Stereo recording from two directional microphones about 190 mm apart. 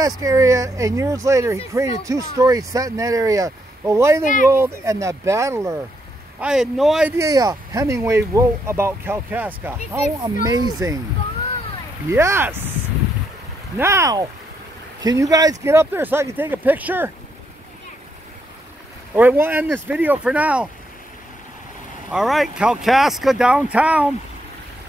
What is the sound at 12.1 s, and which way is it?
Speech, 15° right (ahead or behind).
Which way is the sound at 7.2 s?
15° right (ahead or behind).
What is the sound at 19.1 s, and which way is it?
Speech, 10° right (ahead or behind).